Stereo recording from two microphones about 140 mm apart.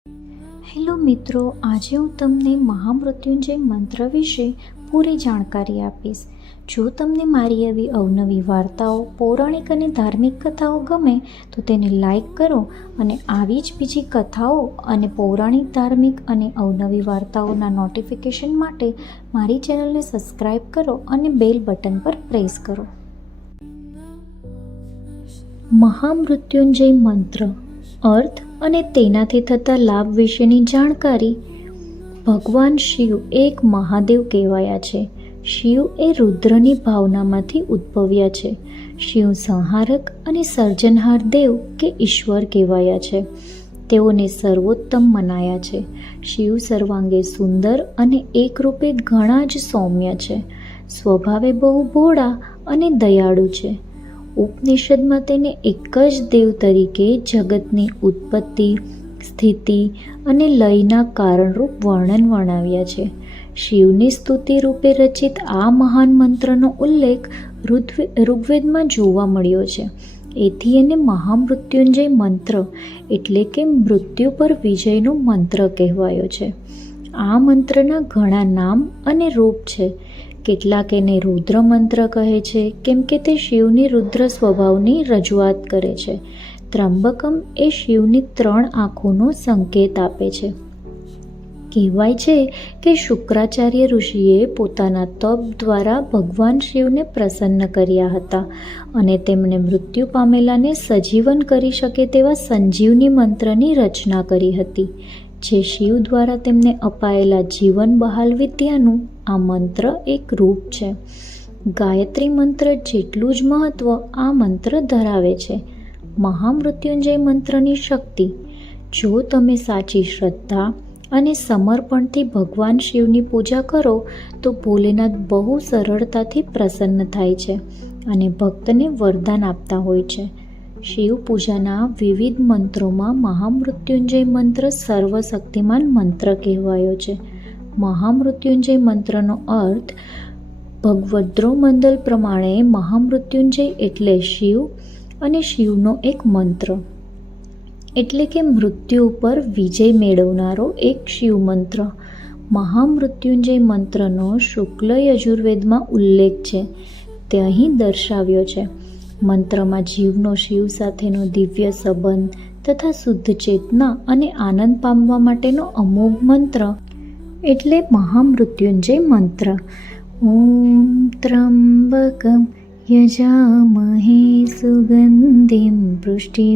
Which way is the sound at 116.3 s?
30° left (ahead or behind).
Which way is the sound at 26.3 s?
30° left (ahead or behind).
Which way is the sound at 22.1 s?
30° left (ahead or behind).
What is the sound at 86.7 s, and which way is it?
A woman's voice, 30° left (ahead or behind).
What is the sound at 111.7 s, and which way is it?
A woman's voice, 30° left (ahead or behind).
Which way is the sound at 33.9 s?
30° left (ahead or behind).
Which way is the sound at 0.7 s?
40° left (ahead or behind).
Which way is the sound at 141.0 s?
30° left (ahead or behind).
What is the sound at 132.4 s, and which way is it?
A woman's voice, 25° left (ahead or behind).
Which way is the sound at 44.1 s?
30° left (ahead or behind).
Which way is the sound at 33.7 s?
20° left (ahead or behind).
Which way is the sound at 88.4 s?
25° left (ahead or behind).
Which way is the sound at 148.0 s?
30° left (ahead or behind).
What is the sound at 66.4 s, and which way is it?
Speech, 25° left (ahead or behind).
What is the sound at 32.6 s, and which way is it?
Speech, 25° left (ahead or behind).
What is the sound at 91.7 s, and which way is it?
A woman's voice, 30° left (ahead or behind).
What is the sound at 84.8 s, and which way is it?
Speech, 25° left (ahead or behind).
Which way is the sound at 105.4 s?
30° left (ahead or behind).